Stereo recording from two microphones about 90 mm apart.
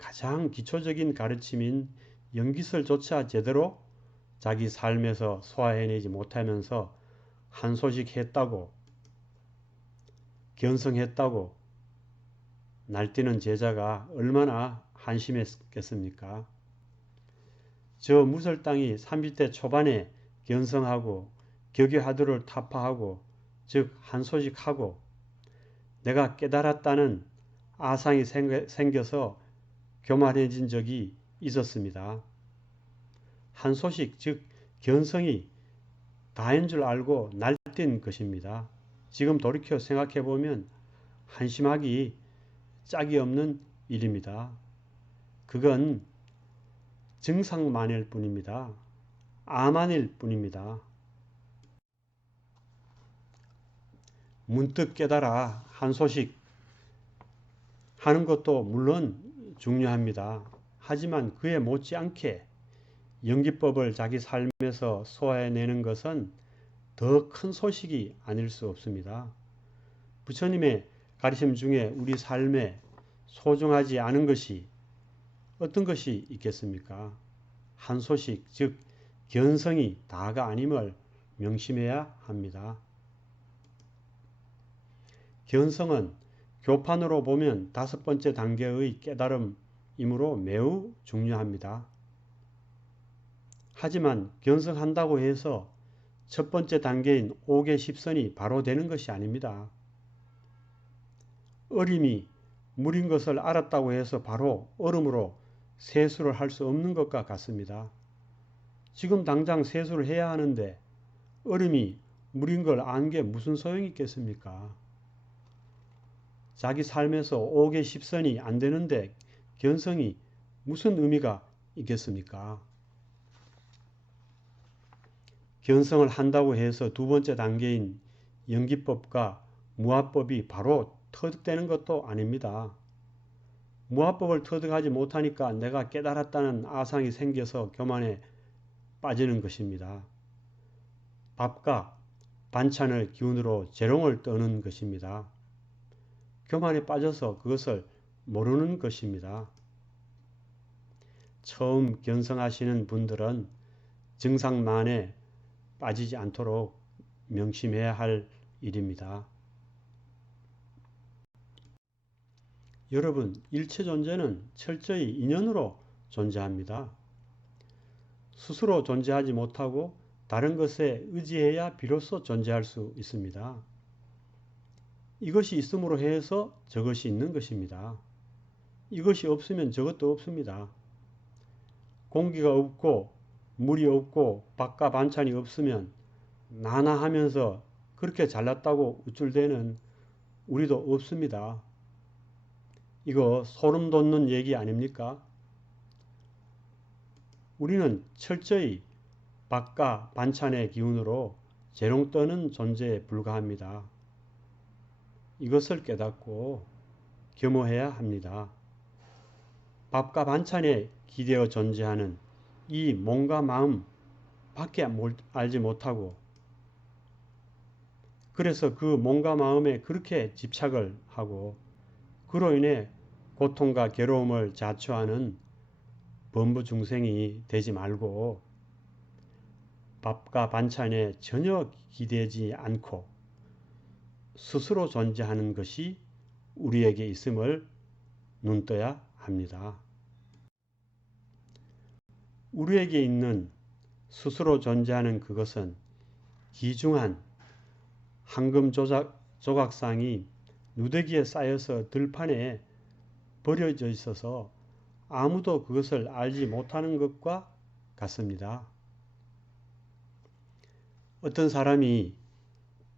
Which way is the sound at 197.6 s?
10° left (ahead or behind).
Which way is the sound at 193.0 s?
10° left (ahead or behind).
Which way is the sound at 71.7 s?
5° left (ahead or behind).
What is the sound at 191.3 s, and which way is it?
A man's voice, 5° left (ahead or behind).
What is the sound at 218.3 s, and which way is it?
Speech, 5° left (ahead or behind).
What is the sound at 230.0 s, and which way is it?
Speech, 10° left (ahead or behind).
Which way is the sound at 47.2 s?
10° left (ahead or behind).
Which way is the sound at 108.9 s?
10° left (ahead or behind).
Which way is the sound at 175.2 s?
10° left (ahead or behind).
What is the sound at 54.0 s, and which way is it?
Speech, 5° left (ahead or behind).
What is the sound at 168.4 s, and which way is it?
Speech, 10° left (ahead or behind).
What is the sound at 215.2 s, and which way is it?
A man's voice, 5° left (ahead or behind).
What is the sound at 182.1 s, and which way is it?
Speech, 10° left (ahead or behind).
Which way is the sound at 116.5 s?
10° left (ahead or behind).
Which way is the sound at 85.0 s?
5° left (ahead or behind).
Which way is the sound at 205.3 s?
10° left (ahead or behind).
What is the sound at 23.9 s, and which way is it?
A man's voice, 10° left (ahead or behind).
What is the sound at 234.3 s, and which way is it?
Speech, 10° left (ahead or behind).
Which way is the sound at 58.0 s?
5° left (ahead or behind).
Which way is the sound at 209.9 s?
5° left (ahead or behind).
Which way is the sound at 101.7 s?
10° left (ahead or behind).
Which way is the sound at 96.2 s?
10° left (ahead or behind).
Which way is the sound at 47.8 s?
10° left (ahead or behind).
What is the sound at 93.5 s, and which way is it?
Speech, 5° left (ahead or behind).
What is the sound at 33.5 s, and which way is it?
Speech, 10° left (ahead or behind).